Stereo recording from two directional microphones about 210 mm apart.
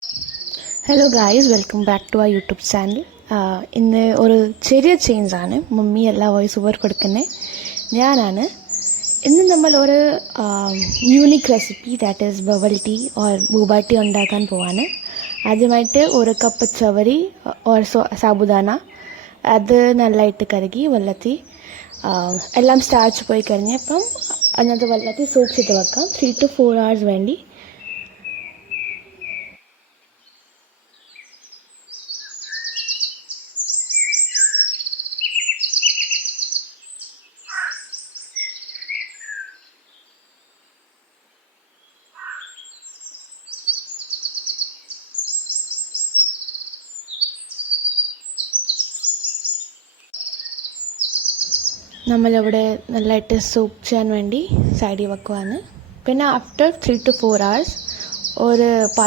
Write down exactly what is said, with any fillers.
Hello guys, welcome back to our YouTube channel. ഇന്ന് ഒരു ചെറിയ ചേഞ്ചാണ്. മമ്മി എല്ലാ വോയിസ് ഓവർ കൊടുക്കുന്നത് ഞാനാണ്. ഇന്ന് നമ്മൾ ഒരു unique recipe, that is bubble tea or ബൂബ tea ഉണ്ടാക്കാൻ പോവാണ്. ആദ്യമായിട്ട് ഒരു കപ്പ് ചവരി ഓർ സാബുദാന അത് നല്ലതായിട്ട് കഴുകി വെള്ളത്തിൽ എല്ലാം സ്റ്റാർച്ച് പോയി കഴിഞ്ഞപ്പം അതിനകത്ത് വെള്ളത്തിൽ സൂക്ഷിച്ച് വെക്കാം ത്രീ ടു ഫോർ അവേഴ്സ് വേണ്ടി. നമ്മളിവിടെ നല്ലതായിട്ട് സൂപ്പ് ചെയ്യാൻ വേണ്ടി സൈഡിൽ വെക്കുവാണ്. പിന്നെ after three to four hours ഒരു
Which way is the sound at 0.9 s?
50° right (ahead or behind).